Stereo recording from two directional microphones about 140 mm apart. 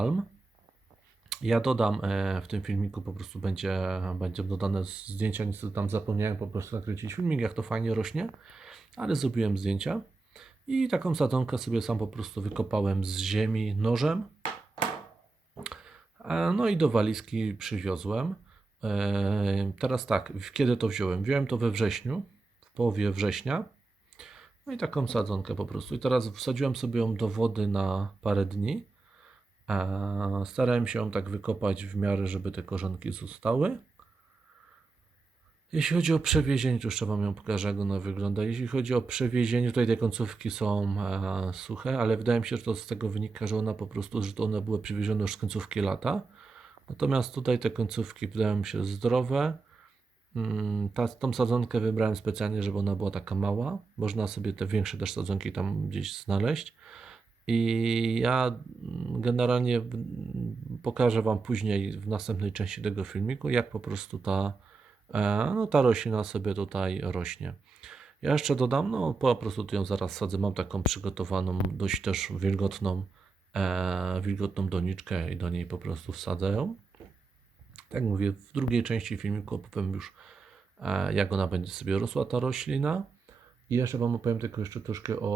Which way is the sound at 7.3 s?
5° right (ahead or behind).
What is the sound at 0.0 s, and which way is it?
Speech, 5° right (ahead or behind).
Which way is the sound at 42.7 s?
5° right (ahead or behind).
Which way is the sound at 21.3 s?
5° right (ahead or behind).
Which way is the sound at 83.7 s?
20° right (ahead or behind).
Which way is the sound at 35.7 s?
5° right (ahead or behind).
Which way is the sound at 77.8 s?
5° right (ahead or behind).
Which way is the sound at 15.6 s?
5° right (ahead or behind).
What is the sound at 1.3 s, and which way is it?
Speech, centre (ahead or behind).